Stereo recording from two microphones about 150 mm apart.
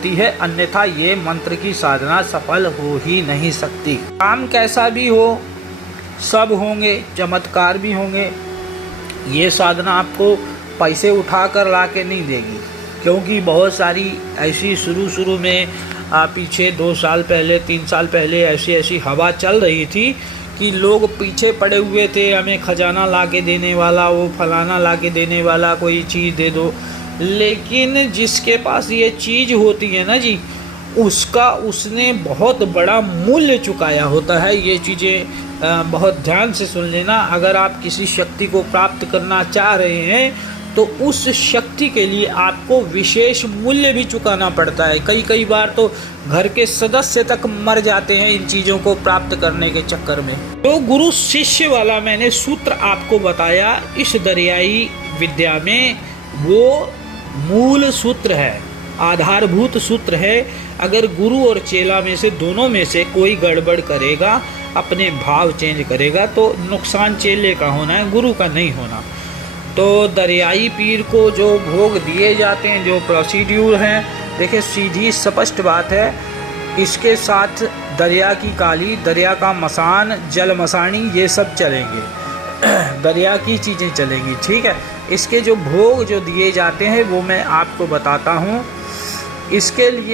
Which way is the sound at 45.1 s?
30° right (ahead or behind).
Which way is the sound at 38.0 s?
20° right (ahead or behind).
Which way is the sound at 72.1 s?
20° right (ahead or behind).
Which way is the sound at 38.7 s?
35° right (ahead or behind).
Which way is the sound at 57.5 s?
35° right (ahead or behind).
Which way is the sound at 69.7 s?
40° right (ahead or behind).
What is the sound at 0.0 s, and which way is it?
Speech, 20° right (ahead or behind).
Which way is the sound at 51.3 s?
50° right (ahead or behind).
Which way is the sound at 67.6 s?
50° right (ahead or behind).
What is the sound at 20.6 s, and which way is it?
Speech, 25° right (ahead or behind).